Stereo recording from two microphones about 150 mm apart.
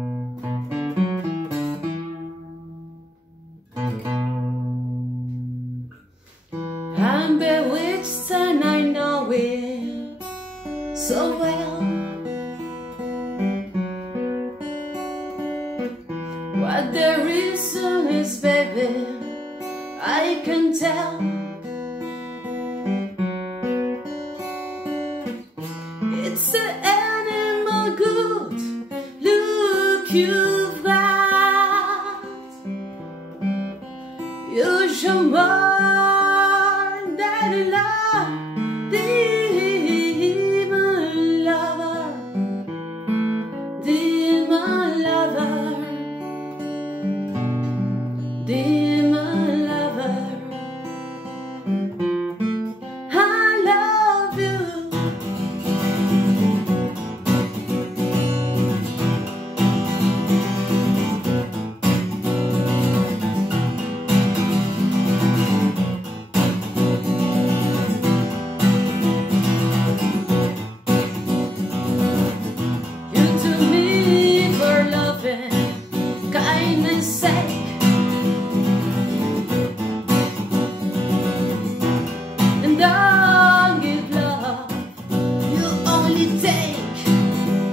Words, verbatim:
I'm bewitched and I know it so well. What the reason is, baby, I can tell. It's an animal good look you've got. You show more than a love, demon lover, demon lover, demon lover. I love you.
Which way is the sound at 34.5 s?
Centre (ahead or behind).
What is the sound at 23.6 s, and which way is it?
Music, 20° right (ahead or behind).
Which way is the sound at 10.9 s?
Centre (ahead or behind).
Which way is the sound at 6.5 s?
10° right (ahead or behind).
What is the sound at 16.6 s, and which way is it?
Music, 10° right (ahead or behind).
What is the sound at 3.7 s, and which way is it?
Music, 15° right (ahead or behind).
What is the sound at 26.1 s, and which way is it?
Music, 10° right (ahead or behind).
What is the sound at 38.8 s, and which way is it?
Music, 5° right (ahead or behind).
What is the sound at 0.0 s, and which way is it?
Music, 15° right (ahead or behind).